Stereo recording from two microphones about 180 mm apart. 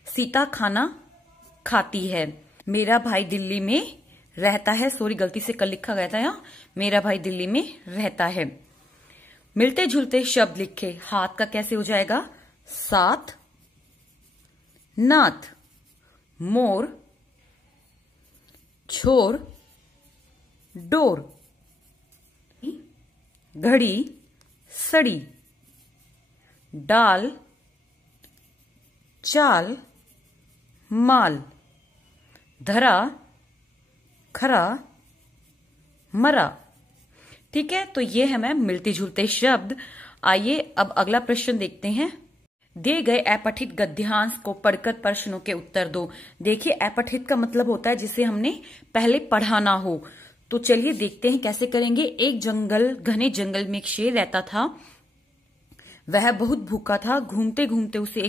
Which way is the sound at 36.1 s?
10° left (ahead or behind).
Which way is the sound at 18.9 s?
25° left (ahead or behind).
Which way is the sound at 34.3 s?
15° left (ahead or behind).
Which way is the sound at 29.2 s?
20° left (ahead or behind).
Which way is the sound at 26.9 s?
10° left (ahead or behind).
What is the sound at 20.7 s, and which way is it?
A woman's voice, 20° left (ahead or behind).